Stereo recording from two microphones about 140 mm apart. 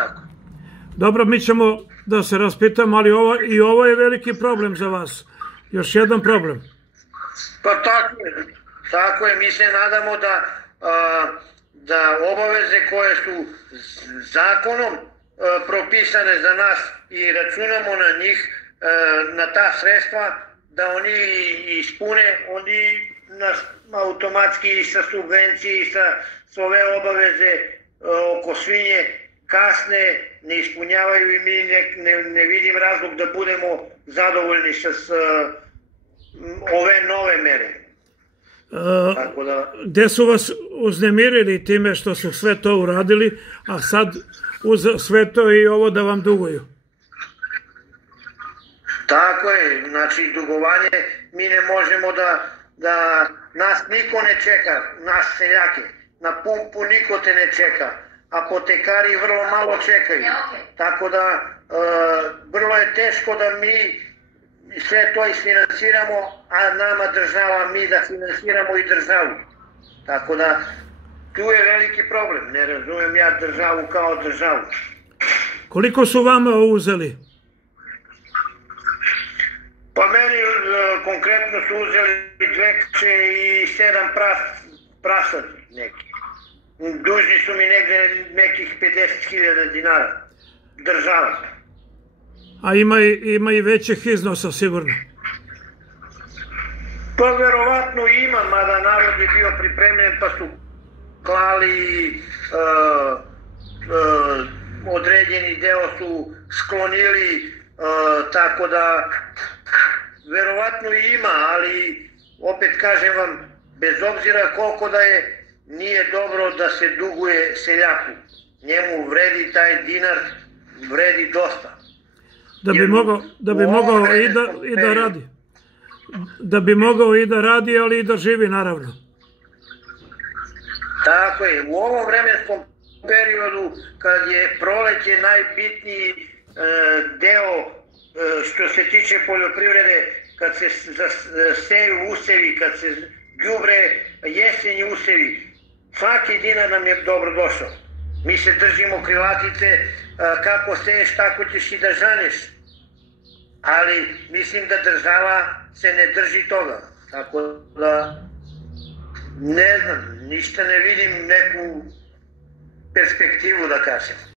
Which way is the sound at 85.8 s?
50° right (ahead or behind).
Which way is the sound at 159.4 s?
30° right (ahead or behind).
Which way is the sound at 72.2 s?
45° right (ahead or behind).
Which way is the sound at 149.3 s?
30° right (ahead or behind).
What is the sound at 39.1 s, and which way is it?
A man's voice, 55° right (ahead or behind).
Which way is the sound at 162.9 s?
30° right (ahead or behind).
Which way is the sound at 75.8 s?
10° right (ahead or behind).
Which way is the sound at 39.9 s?
5° right (ahead or behind).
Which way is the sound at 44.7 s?
5° right (ahead or behind).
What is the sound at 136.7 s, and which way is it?
A man's voice, 45° right (ahead or behind).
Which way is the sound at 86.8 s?
50° right (ahead or behind).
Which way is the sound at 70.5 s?
30° right (ahead or behind).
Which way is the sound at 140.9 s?
50° right (ahead or behind).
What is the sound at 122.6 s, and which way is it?
A man's voice, 10° left (ahead or behind).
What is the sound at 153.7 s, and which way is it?
A man's voice, 30° right (ahead or behind).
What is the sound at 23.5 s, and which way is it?
A man's voice, 50° right (ahead or behind).